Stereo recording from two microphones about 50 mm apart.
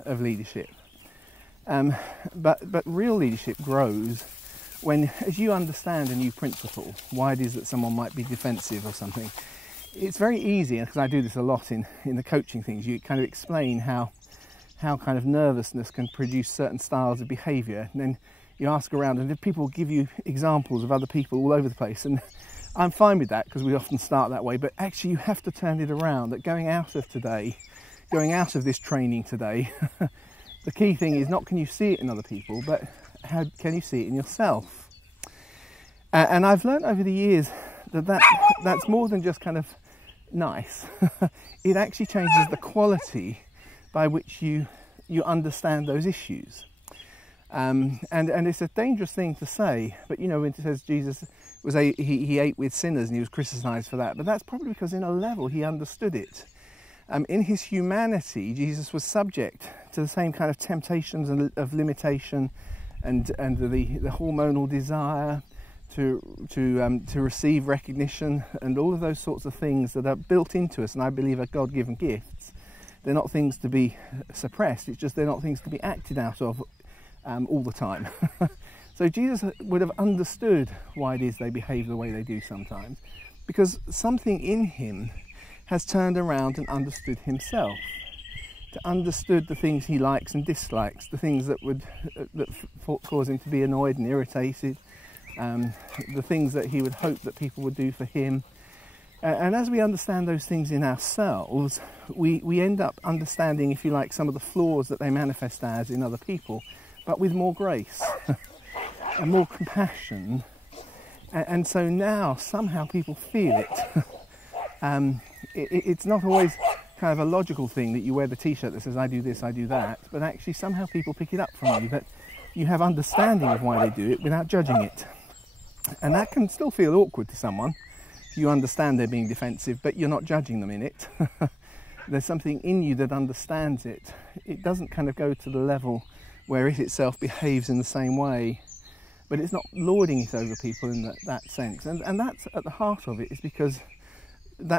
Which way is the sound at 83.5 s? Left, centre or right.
Right.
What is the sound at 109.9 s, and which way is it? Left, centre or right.
Speech, right.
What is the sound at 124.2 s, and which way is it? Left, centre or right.
Speech, right.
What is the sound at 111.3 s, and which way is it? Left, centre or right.
Speech, right.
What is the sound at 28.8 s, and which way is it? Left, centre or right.
Speech, right.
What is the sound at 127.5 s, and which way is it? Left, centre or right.
Speech, right.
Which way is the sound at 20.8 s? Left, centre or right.
Right.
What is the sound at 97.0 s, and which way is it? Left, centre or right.
Speech, right.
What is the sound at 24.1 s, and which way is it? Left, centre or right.
Speech, right.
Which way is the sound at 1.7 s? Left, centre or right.
Right.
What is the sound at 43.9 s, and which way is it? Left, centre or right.
Speech, right.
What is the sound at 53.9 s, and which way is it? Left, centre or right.
Speech, right.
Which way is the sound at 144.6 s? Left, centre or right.
Centre.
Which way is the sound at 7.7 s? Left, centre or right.
Centre.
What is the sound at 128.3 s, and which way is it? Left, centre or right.
Speech, right.